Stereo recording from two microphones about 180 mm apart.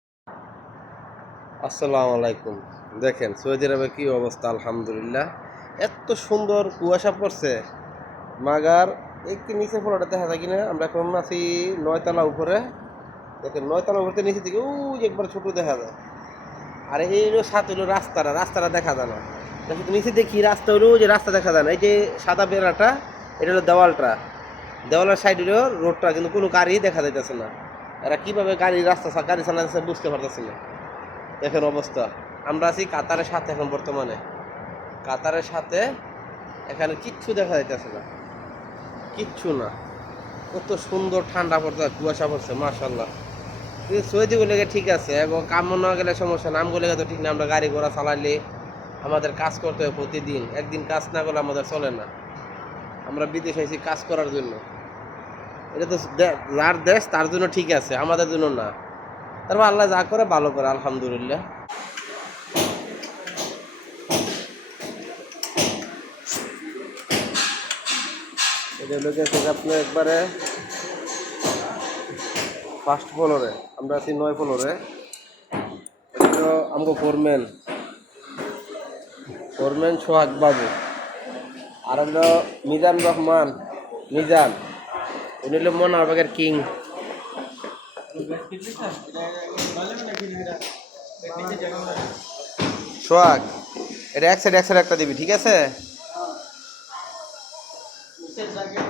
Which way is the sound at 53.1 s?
5° right (ahead or behind).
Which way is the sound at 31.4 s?
5° right (ahead or behind).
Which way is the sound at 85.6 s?
25° right (ahead or behind).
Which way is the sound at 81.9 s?
25° right (ahead or behind).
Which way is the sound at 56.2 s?
Centre (ahead or behind).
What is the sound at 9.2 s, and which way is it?
Speech, 15° right (ahead or behind).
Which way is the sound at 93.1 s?
20° right (ahead or behind).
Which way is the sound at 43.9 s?
Centre (ahead or behind).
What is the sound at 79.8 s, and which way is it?
Speech, 25° right (ahead or behind).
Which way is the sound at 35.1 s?
5° left (ahead or behind).